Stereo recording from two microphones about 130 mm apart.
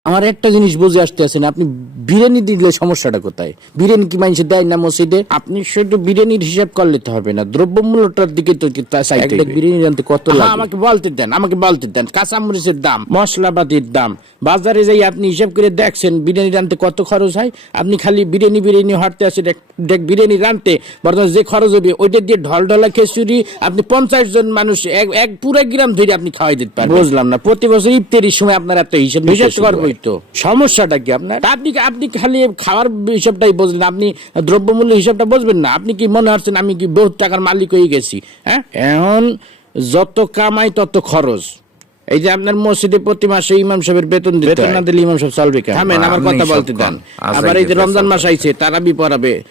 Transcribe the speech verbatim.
আমার একটা জিনিস বুঝে আসতে আছেন, আপনি বিরিয়ানি দিলে সমস্যাটা কোথায়? বিরিয়ানি কি মানুষ দেয় না মসজিদে? আপনি শুধু বিরিয়ানির হিসাব করলে তো হবে না, দ্রব্যমূল্যটার দিকে তো চাইতে। বিরিয়ানি রাঁধতে কত লাগে আমাকে বলতে দেন, আমাকে বলতে দেন। কাঁচামরিচের দাম, মশলাপাতির দাম, বাজারে যাই আপনি হিসাব করে দেখছেন বিরিয়ানি রাঁধতে কত খরচ হয়। আপনি খালি বিরিয়ানি বিরিয়ানি হাঁটতে আসেন, দেখ বিরিয়ানি রাঁধতে বর্তমানে যে খরচ হবে ওইটা দিয়ে ঢল ঢলা খিচুড়ি আপনি পঞ্চাশ জন মানুষ এক পুরো গ্রাম ধরে আপনি খাওয়াই দিতে পারেন। বুঝলাম না, প্রতি বছর ইফতারির সময় আপনার এত হিসাব হিসাব করবো তো সমস্যাটা কি আপনার? আপনি আপনি খালি খাওয়ার হিসাবটাই বুঝলেন, আপনি দ্রব্যমূল্য হিসাবটা বুঝবেন না। আপনি কি মনে হচ্ছেন আমি কি বহুত টাকার মালিক হয়ে গেছি? হ্যাঁ, এখন যত কামাই তত খরচ। এই যে আপনার মসজিদে প্রতি মাসে ইমাম সাহেবের বেতন দিতে না দিলে ইমাম সাহেব চলবে কেন? আমার কথা বলতে দেন। আবার এই যে রমজান মাস আইছে, তারাবি পড়াবে,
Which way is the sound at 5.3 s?
45° right (ahead or behind).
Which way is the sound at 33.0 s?
40° right (ahead or behind).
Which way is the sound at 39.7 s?
45° right (ahead or behind).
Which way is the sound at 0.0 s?
40° right (ahead or behind).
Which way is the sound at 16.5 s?
50° right (ahead or behind).